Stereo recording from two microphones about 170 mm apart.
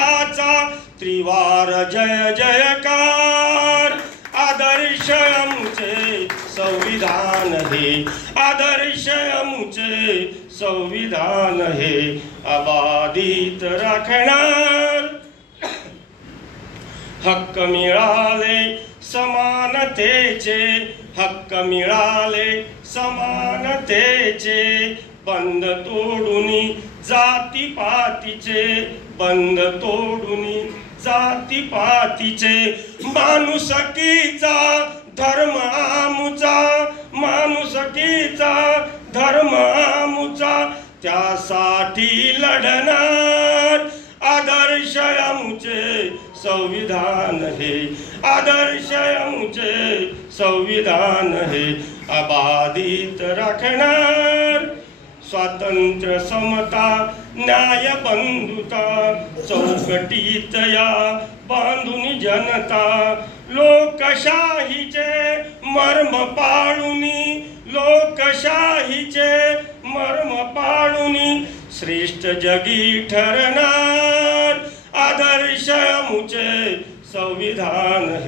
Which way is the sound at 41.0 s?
60° right (ahead or behind).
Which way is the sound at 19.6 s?
60° right (ahead or behind).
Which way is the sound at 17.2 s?
60° right (ahead or behind).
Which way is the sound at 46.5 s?
55° right (ahead or behind).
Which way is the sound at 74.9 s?
60° right (ahead or behind).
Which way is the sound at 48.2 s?
60° right (ahead or behind).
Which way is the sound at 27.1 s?
60° right (ahead or behind).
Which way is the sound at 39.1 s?
60° right (ahead or behind).